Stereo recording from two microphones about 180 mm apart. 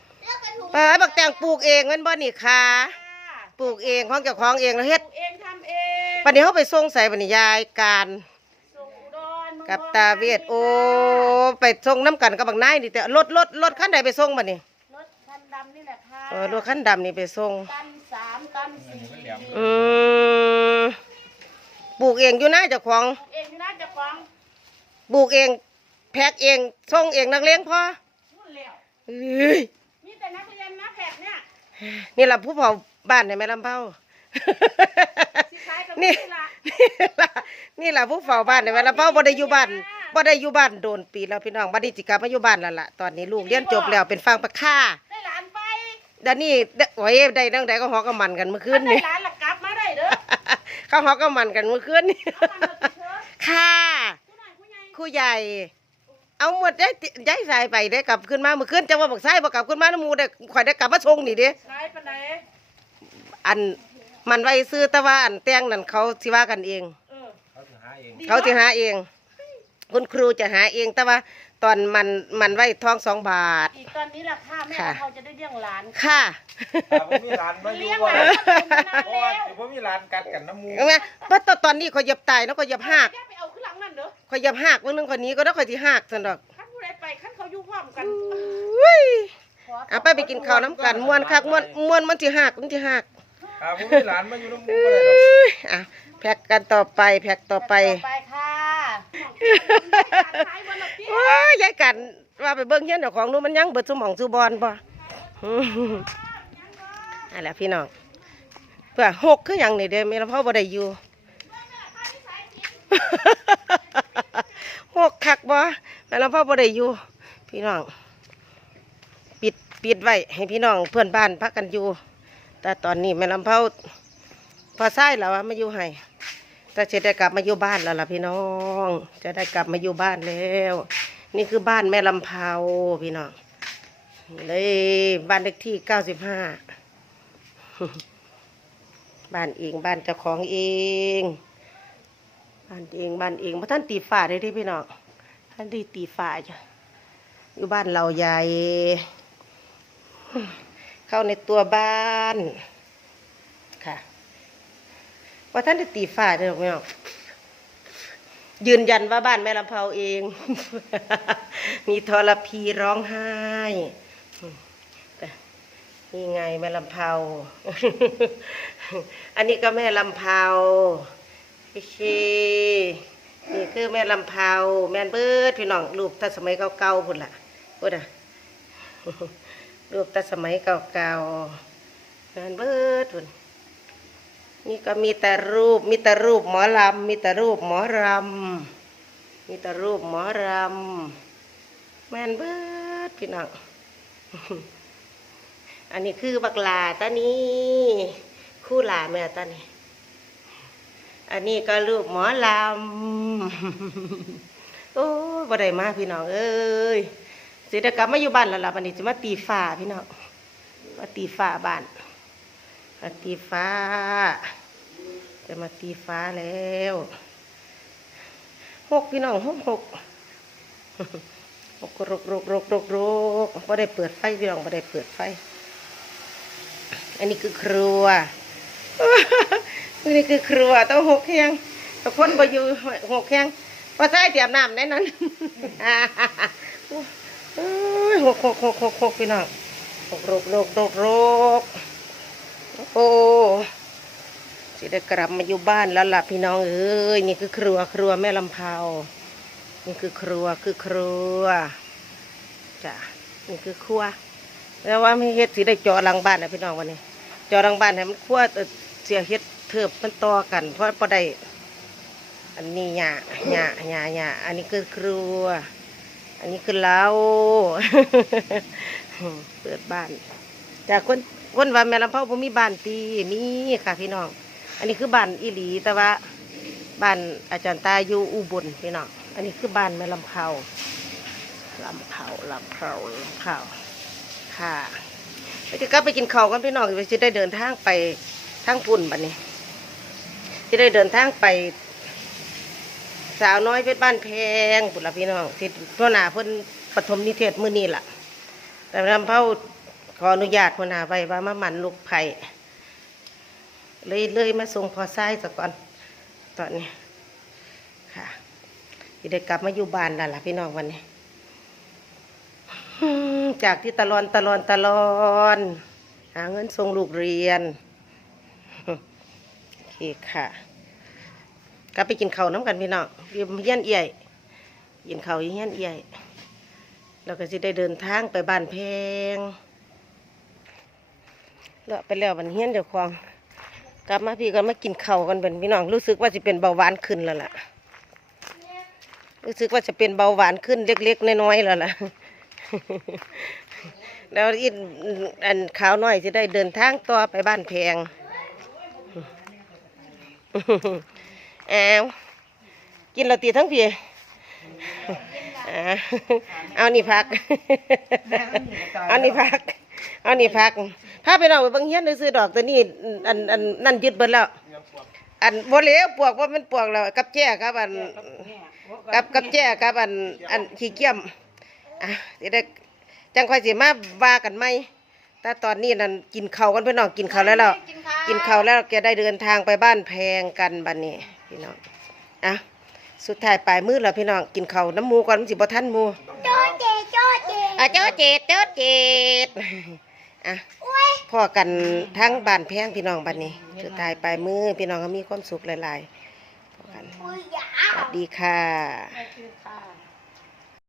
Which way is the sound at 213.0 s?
5° left (ahead or behind).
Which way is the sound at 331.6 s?
5° right (ahead or behind).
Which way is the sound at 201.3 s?
Centre (ahead or behind).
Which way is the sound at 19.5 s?
Centre (ahead or behind).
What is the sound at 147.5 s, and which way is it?
A woman's voice, 15° left (ahead or behind).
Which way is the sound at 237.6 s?
5° right (ahead or behind).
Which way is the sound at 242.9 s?
5° left (ahead or behind).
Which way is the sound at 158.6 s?
Centre (ahead or behind).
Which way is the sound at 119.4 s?
Centre (ahead or behind).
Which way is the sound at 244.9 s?
Centre (ahead or behind).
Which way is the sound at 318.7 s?
5° left (ahead or behind).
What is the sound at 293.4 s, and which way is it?
Speech, centre (ahead or behind).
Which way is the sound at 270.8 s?
10° right (ahead or behind).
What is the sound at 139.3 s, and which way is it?
Speech, 10° left (ahead or behind).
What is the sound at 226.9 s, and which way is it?
Speech, centre (ahead or behind).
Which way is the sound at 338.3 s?
5° right (ahead or behind).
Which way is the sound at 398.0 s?
Centre (ahead or behind).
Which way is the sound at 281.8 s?
5° right (ahead or behind).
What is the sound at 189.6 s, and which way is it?
Speech, centre (ahead or behind).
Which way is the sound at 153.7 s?
5° left (ahead or behind).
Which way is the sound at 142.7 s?
15° left (ahead or behind).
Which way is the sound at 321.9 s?
5° left (ahead or behind).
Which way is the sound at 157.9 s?
Centre (ahead or behind).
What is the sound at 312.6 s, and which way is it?
A woman's voice, 5° left (ahead or behind).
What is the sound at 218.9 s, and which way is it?
Music, 5° right (ahead or behind).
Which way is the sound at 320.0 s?
10° left (ahead or behind).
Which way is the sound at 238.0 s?
5° right (ahead or behind).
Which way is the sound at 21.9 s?
Centre (ahead or behind).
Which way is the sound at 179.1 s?
Centre (ahead or behind).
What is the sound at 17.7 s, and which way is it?
A woman's voice, 25° right (ahead or behind).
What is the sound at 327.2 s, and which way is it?
Speech, centre (ahead or behind).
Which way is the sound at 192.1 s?
Centre (ahead or behind).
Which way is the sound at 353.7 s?
5° right (ahead or behind).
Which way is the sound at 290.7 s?
5° right (ahead or behind).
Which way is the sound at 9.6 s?
Centre (ahead or behind).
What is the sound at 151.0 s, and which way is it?
Speech, 5° left (ahead or behind).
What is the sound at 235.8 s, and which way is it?
Snicker, 5° right (ahead or behind).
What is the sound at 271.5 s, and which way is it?
Speech, centre (ahead or behind).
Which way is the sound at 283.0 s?
10° left (ahead or behind).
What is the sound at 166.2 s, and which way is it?
Speech, centre (ahead or behind).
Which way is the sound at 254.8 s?
10° left (ahead or behind).